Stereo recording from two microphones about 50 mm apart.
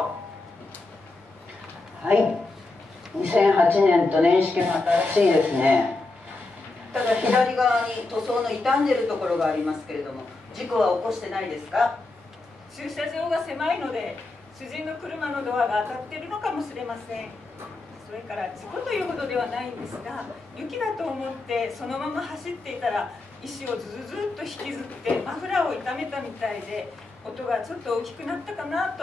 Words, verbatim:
はい、にせんはちねんと年式も新しいですね。ただ左側に塗装の傷んでるところがありますけれども、事故は起こしてないですか？駐車場が狭いので主人の車のドアが当たっているのかもしれません。それから事故というほどではないんですが、雪だと思ってそのまま走っていたら石をずずずっと引きずってマフラーを痛めたみたいで、音がちょっと大きくなったかなと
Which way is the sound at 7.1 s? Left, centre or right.
Right.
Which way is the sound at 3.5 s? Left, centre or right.
Right.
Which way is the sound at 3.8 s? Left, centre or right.
Right.